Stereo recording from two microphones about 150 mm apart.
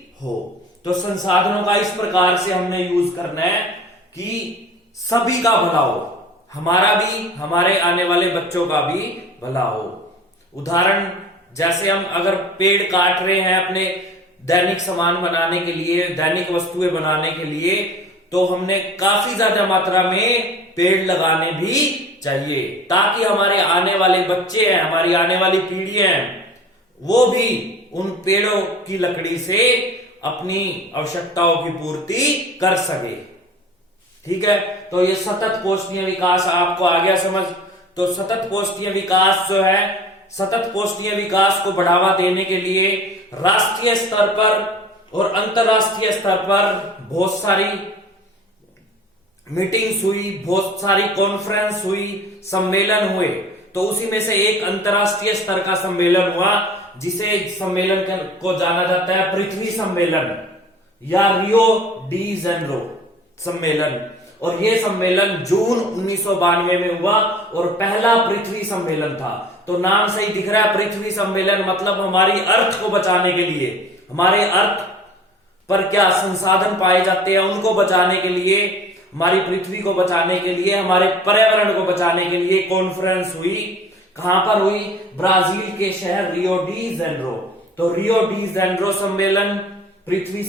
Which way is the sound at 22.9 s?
25° left (ahead or behind).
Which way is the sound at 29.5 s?
25° left (ahead or behind).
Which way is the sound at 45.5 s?
30° left (ahead or behind).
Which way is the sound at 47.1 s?
25° left (ahead or behind).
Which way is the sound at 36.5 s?
25° left (ahead or behind).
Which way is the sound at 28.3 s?
25° left (ahead or behind).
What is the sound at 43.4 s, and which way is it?
A man's voice, 25° left (ahead or behind).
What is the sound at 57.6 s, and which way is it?
A man's voice, 15° left (ahead or behind).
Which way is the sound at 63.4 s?
20° left (ahead or behind).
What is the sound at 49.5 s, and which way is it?
A man's voice, 20° left (ahead or behind).